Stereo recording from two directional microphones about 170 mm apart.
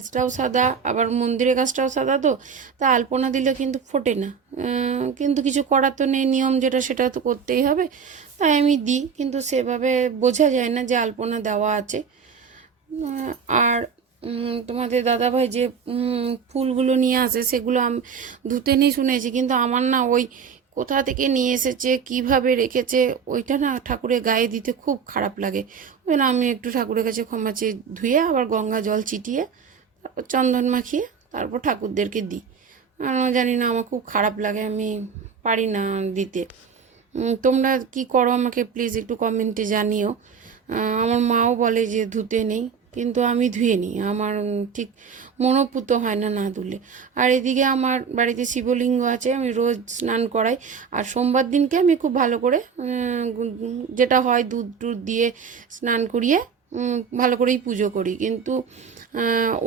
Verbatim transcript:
কাজটাও সাদা, আবার মন্দিরের কাজটাও সাদা, তো তা আলপনা দিলে কিন্তু ফোটে না, কিন্তু কিছু করার তো নেই, নিয়ম যেটা সেটা তো করতেই হবে, তাই আমি দিই, কিন্তু সেভাবে বোঝা যায় না যে আলপনা দেওয়া আছে। আর তোমাদের দাদাভাই যে ফুলগুলো নিয়ে আসে সেগুলো ধুতে নেই শুনেছি, কিন্তু আমার না ওই কোথা থেকে নিয়ে এসেছে কিভাবে রেখেছে ওইটা না ঠাকুরের গায়ে দিতে খুব খারাপ লাগে। ওই না আমি একটু ঠাকুরের কাছে ক্ষমা চেয়ে ধুয়ে আবার গঙ্গা জল চিটিয়ে তারপর চন্দন মাখিয়ে তারপর ঠাকুরদেরকে দিই। জানি না, আমার খুব খারাপ লাগে, আমি পারি না দিতে। তোমরা কি করো আমাকে প্লিজ একটু কমেন্টে জানিও। আমার মাও বলে যে ধুতে নেই, কিন্তু আমি ধুয়ে নিই, আমার ঠিক মনোপুত হয় না না ধুলে। আর এদিকে আমার বাড়িতে শিবলিঙ্গ আছে, আমি রোজ স্নান করাই। আর সোমবার দিনকে আমি খুব ভালো করে যেটা হয় দুধ টুধ দিয়ে স্নান করিয়ে ভালো করেই পুজো করি। কিন্তু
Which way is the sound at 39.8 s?
50° right (ahead or behind).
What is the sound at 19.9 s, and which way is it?
A woman's voice, 50° right (ahead or behind).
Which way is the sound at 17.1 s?
60° right (ahead or behind).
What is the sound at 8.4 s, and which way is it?
Speech, 45° right (ahead or behind).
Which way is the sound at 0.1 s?
45° right (ahead or behind).